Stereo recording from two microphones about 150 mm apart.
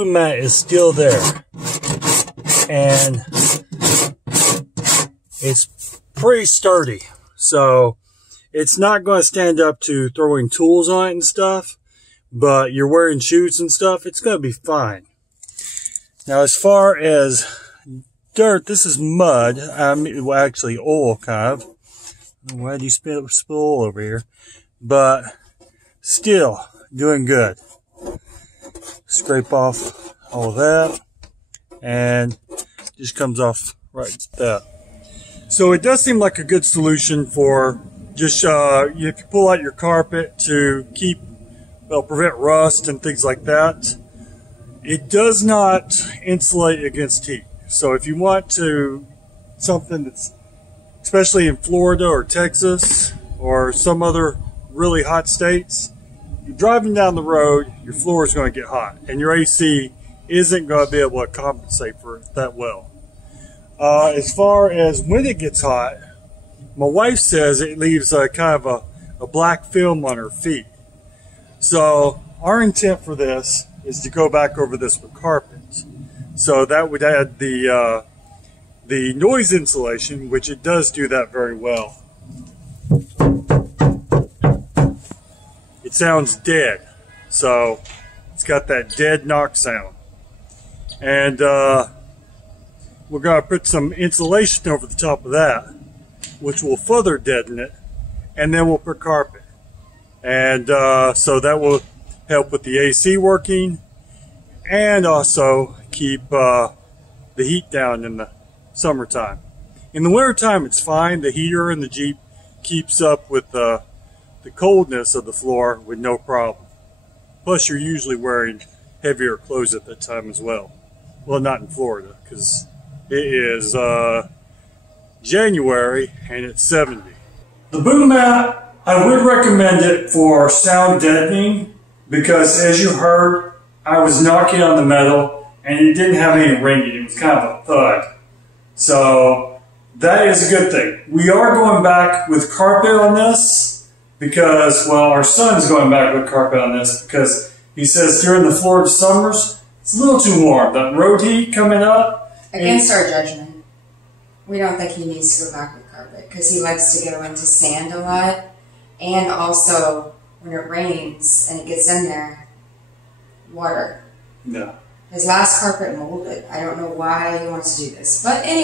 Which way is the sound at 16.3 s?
Centre (ahead or behind).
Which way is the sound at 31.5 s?
10° right (ahead or behind).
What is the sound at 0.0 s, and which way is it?
Speech, 5° left (ahead or behind).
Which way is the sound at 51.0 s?
5° left (ahead or behind).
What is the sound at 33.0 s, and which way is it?
Speech, centre (ahead or behind).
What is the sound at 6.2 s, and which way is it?
Speech, 5° left (ahead or behind).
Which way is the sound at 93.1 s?
5° left (ahead or behind).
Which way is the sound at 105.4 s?
5° left (ahead or behind).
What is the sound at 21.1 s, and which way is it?
Speech, 5° right (ahead or behind).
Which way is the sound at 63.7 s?
5° left (ahead or behind).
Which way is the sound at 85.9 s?
5° left (ahead or behind).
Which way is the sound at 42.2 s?
5° left (ahead or behind).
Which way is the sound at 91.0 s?
5° left (ahead or behind).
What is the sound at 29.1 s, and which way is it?
Speech, 20° right (ahead or behind).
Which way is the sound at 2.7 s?
10° left (ahead or behind).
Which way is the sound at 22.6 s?
20° right (ahead or behind).